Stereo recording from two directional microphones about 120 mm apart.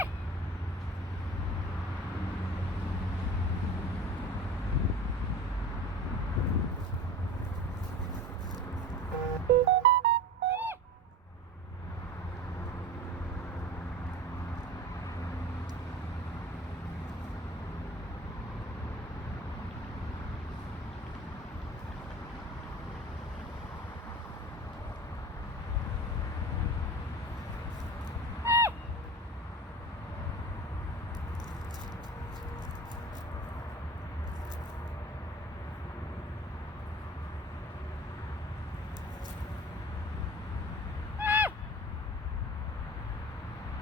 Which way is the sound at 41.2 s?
15° right (ahead or behind).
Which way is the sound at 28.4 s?
20° right (ahead or behind).